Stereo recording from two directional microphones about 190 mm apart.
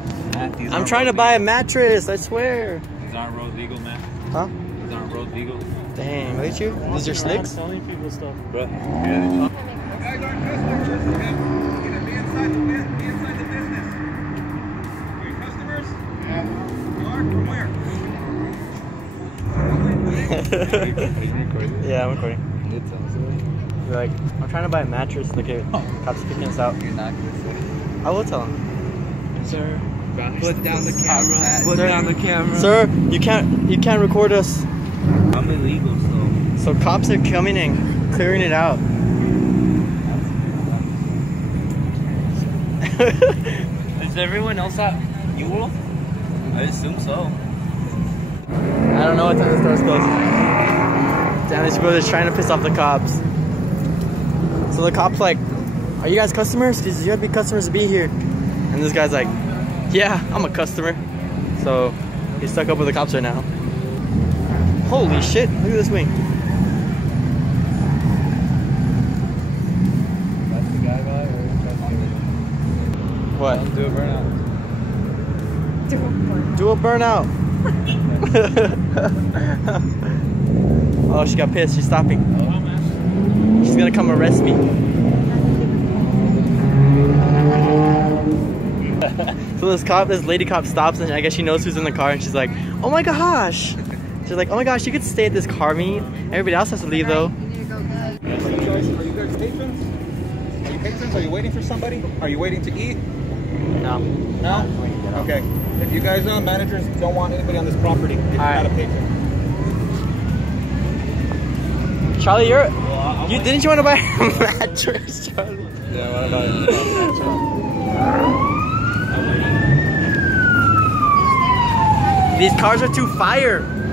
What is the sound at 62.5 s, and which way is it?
Speech, centre (ahead or behind).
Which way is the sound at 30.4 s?
50° right (ahead or behind).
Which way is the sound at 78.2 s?
5° right (ahead or behind).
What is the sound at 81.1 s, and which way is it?
Speech, 10° right (ahead or behind).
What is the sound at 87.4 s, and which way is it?
Vehicle, 50° right (ahead or behind).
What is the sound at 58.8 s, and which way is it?
Speech, 5° right (ahead or behind).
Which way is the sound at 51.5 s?
10° right (ahead or behind).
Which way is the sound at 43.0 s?
Centre (ahead or behind).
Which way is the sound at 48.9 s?
Centre (ahead or behind).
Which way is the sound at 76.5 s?
10° right (ahead or behind).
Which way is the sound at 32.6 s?
Centre (ahead or behind).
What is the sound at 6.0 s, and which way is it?
Speech, 5° right (ahead or behind).